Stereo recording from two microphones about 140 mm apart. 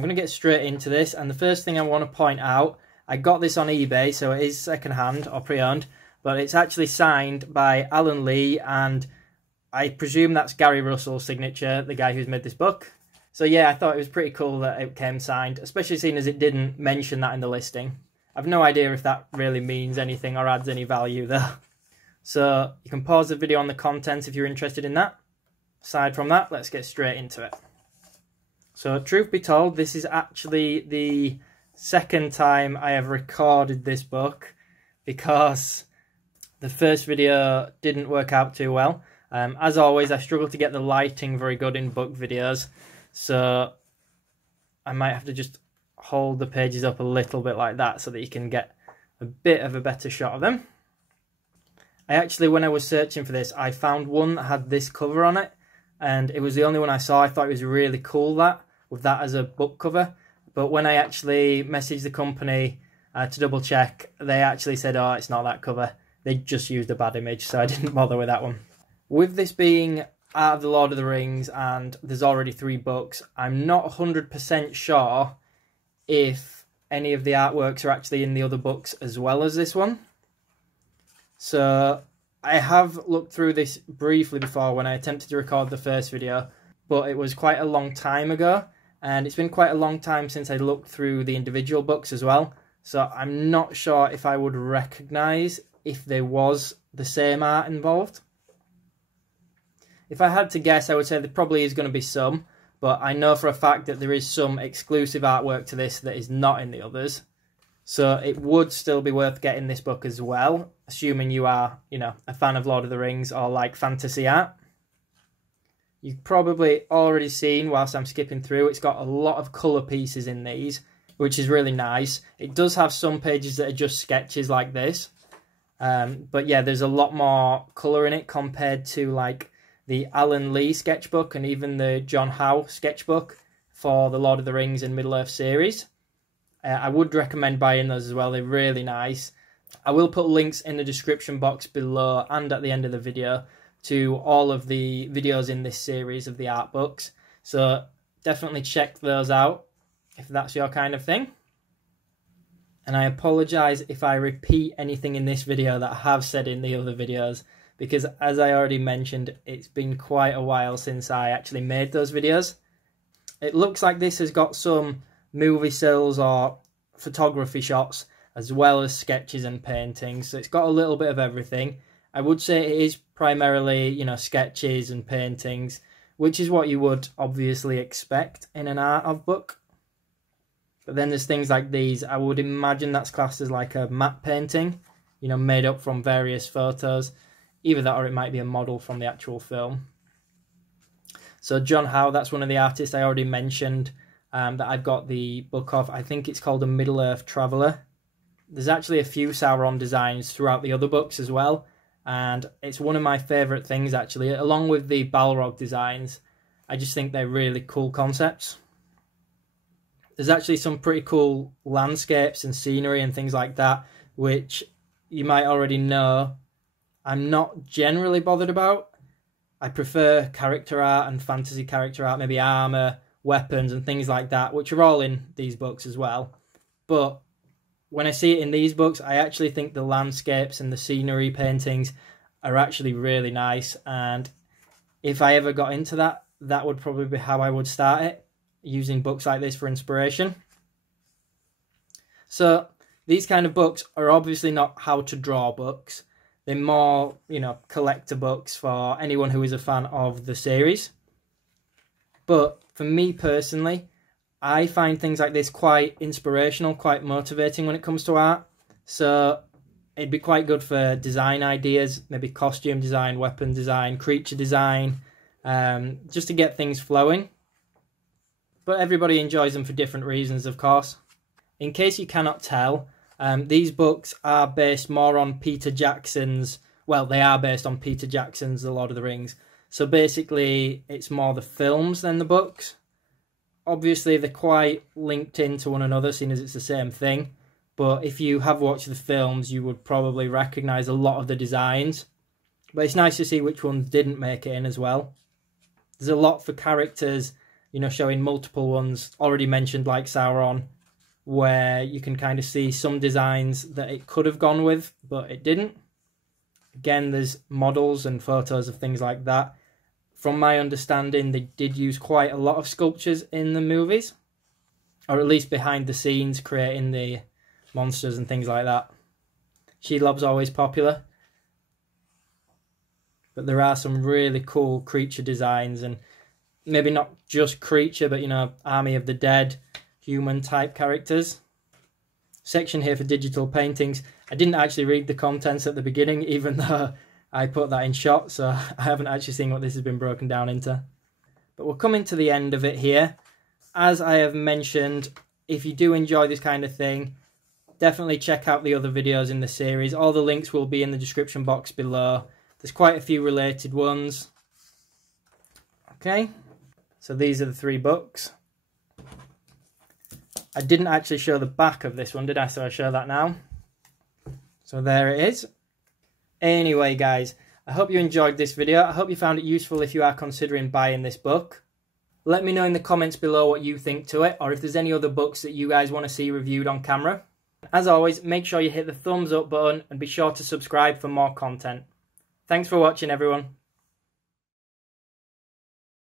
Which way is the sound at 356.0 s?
30° right (ahead or behind).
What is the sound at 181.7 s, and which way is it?
Speech, 30° right (ahead or behind).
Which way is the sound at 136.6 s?
25° right (ahead or behind).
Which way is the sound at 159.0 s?
35° right (ahead or behind).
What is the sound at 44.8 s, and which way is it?
Speech, 10° right (ahead or behind).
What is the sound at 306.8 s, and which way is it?
Speech, 35° right (ahead or behind).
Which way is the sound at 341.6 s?
35° right (ahead or behind).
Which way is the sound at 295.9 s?
50° right (ahead or behind).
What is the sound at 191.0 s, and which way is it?
Speech, 30° right (ahead or behind).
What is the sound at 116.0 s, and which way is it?
Speech, 25° right (ahead or behind).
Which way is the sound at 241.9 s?
35° right (ahead or behind).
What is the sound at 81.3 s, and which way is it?
Speech, 30° right (ahead or behind).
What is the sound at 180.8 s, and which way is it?
Speech, 30° right (ahead or behind).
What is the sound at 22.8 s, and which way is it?
Speech, 20° right (ahead or behind).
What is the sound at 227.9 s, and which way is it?
Speech, 45° right (ahead or behind).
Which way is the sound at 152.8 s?
35° right (ahead or behind).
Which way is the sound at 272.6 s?
45° right (ahead or behind).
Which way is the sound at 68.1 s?
20° right (ahead or behind).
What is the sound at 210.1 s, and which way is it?
Speech, 40° right (ahead or behind).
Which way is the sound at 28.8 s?
15° right (ahead or behind).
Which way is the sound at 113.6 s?
25° right (ahead or behind).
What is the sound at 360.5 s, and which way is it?
Speech, 25° right (ahead or behind).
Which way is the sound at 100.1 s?
25° right (ahead or behind).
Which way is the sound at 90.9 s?
25° right (ahead or behind).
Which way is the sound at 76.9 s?
20° right (ahead or behind).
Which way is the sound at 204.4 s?
30° right (ahead or behind).